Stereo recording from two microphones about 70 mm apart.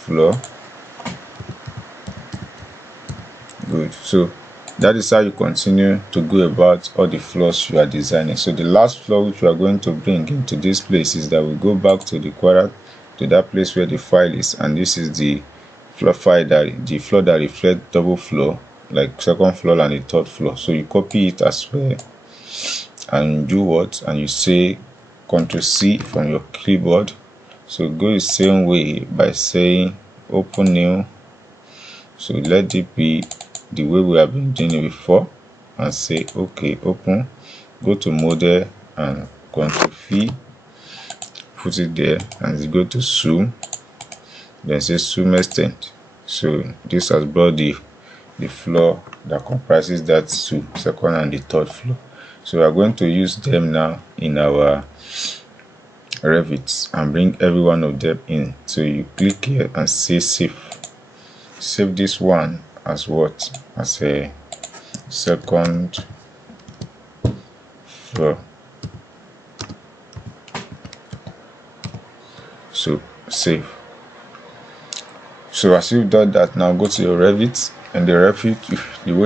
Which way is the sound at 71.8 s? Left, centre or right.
Right.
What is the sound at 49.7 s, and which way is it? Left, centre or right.
Speech, centre.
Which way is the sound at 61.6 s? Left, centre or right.
Centre.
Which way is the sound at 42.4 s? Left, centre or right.
Centre.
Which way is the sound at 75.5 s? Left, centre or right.
Centre.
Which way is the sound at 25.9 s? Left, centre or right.
Centre.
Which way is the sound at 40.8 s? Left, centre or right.
Centre.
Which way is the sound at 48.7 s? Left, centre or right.
Centre.